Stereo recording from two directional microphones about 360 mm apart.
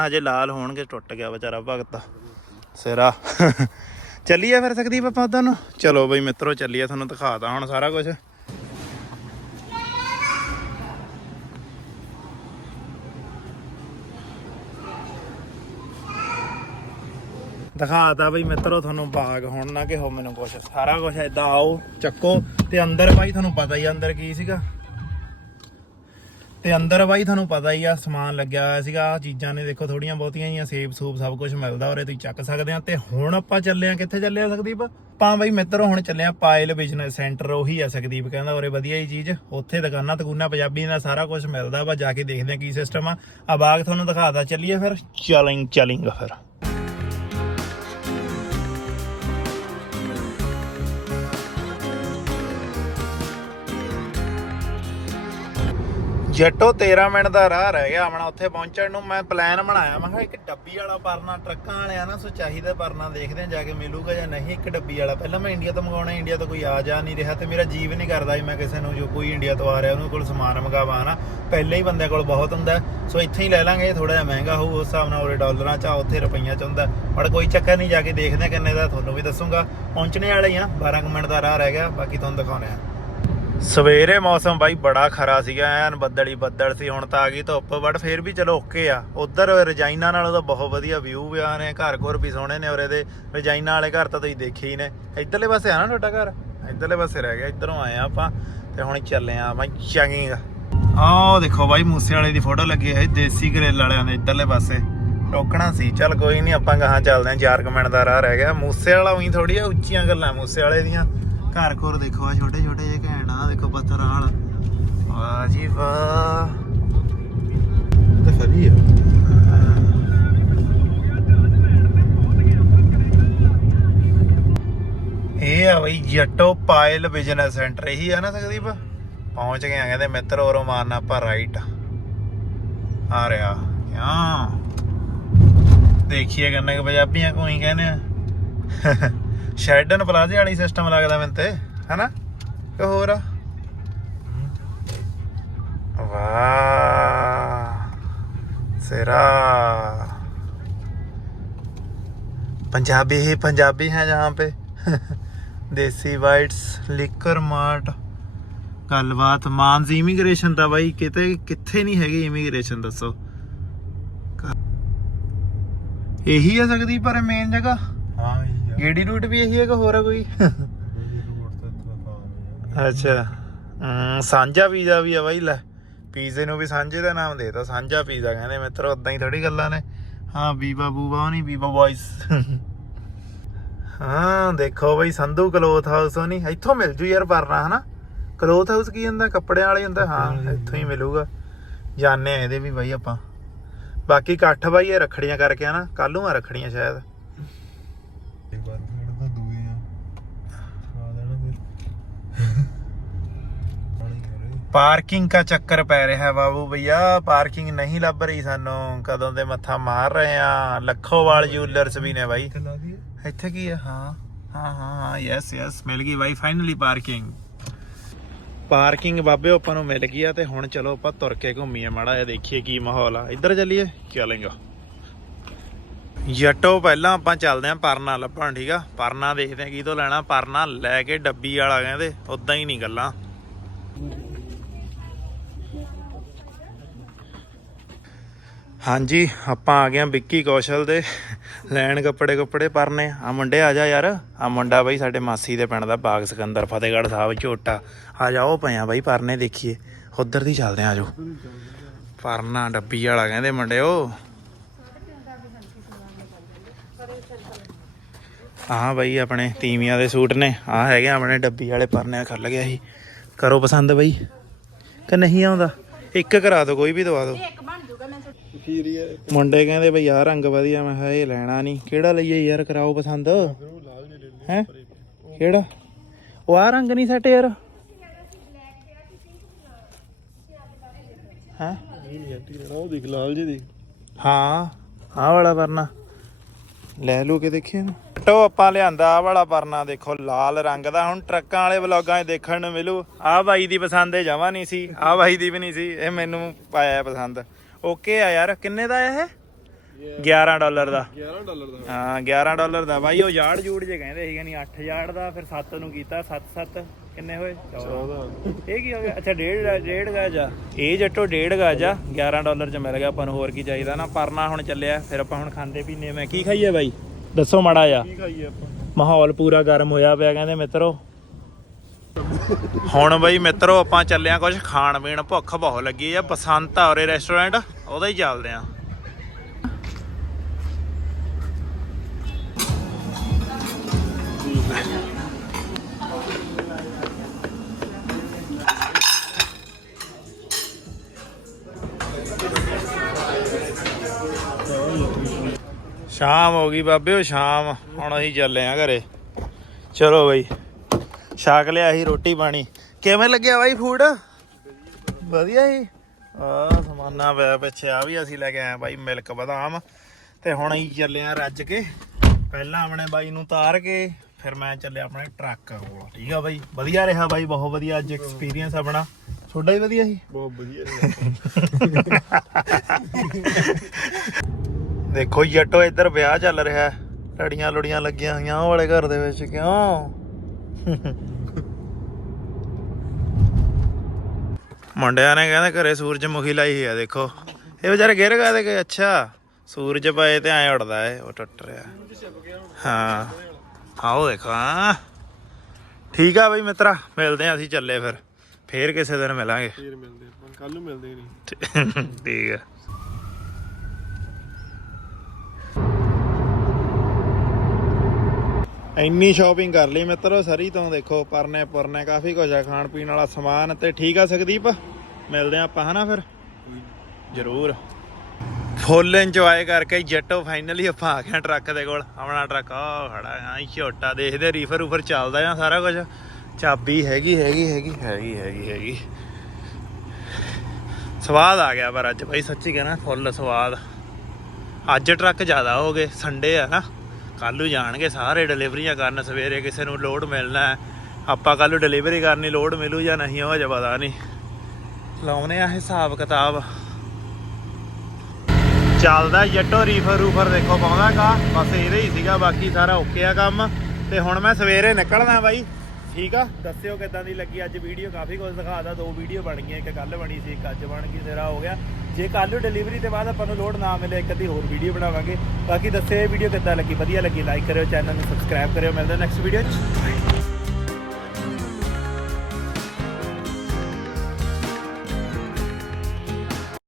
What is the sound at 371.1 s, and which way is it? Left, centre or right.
Speech, centre.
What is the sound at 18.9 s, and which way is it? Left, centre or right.
Speech, left.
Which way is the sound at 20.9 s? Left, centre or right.
Centre.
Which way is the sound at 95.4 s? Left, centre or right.
Centre.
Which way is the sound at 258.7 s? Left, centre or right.
Centre.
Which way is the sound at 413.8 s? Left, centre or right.
Centre.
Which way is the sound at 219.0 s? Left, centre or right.
Centre.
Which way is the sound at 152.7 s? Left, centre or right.
Centre.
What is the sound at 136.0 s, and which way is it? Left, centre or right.
Speech, centre.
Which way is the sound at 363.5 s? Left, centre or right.
Right.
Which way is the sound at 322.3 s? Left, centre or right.
Centre.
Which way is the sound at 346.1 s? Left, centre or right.
Centre.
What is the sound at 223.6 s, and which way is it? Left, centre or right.
Speech, centre.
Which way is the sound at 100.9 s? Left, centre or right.
Centre.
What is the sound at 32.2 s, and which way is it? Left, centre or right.
Speech, centre.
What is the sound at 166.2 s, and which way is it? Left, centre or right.
Speech, centre.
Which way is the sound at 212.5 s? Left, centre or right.
Right.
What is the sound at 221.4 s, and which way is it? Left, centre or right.
Speech, centre.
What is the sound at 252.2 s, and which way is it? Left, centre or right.
Speech, centre.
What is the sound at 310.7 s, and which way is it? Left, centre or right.
Speech, centre.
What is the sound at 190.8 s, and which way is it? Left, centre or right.
Speech, centre.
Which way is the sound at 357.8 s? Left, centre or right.
Centre.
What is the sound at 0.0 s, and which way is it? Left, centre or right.
Speech, centre.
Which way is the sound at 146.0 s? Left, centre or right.
Centre.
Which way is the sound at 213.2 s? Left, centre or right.
Centre.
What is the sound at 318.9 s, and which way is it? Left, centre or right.
A man's voice, left.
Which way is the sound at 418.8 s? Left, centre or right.
Centre.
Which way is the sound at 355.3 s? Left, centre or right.
Right.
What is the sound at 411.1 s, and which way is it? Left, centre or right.
Speech, left.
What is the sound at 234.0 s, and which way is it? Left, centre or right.
Vehicle, centre.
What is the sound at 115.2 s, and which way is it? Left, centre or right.
Speech, centre.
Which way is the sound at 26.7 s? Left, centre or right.
Centre.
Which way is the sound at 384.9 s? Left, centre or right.
Centre.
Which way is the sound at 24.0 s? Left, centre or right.
Centre.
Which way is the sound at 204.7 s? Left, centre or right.
Centre.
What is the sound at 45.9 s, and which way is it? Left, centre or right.
Music, centre.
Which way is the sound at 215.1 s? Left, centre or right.
Centre.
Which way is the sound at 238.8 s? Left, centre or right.
Centre.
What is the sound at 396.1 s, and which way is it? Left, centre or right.
Speech, centre.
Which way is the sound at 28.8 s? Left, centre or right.
Centre.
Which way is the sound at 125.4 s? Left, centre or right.
Centre.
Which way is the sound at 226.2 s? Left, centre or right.
Centre.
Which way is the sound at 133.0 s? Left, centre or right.
Centre.